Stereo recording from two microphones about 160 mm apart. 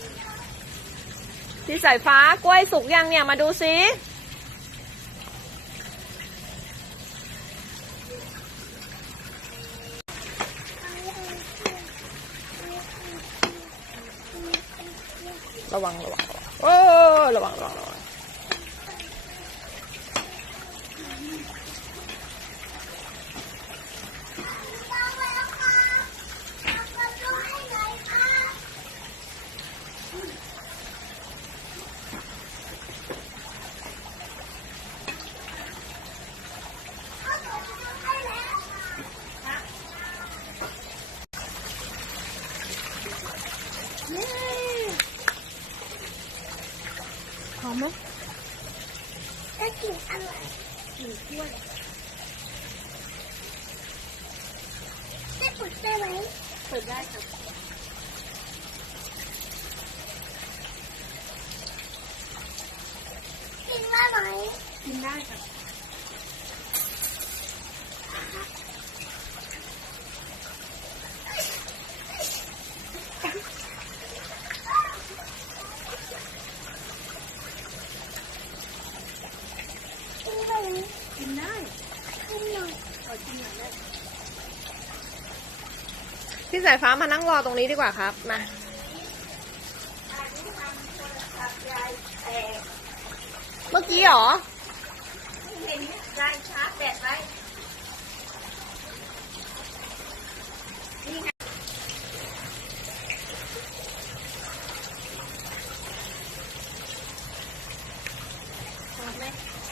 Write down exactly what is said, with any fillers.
พี่สายฟ้ากล้วยสุกยังเนี่ยมาดูซิระวังระวังโอ้ระวังระวังระวังหอมไหมได้กลิ่นอร่อยกลิ่นกล้วยได้เปิดได้ไหมเปิดได้ครับกินได้ไหมกินได้ครับกินได้กินหน่อยขอกินหน่อยได้พี่สายฟ้ามานั่งรอตรงนี้ดีกว่าครับมาเมื่อกี้หรอเห็นได้ชาร์จแบตไว้นี่ไงหอมไหม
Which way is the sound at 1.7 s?
10° right (ahead or behind).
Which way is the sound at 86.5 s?
5° left (ahead or behind).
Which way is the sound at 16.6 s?
30° left (ahead or behind).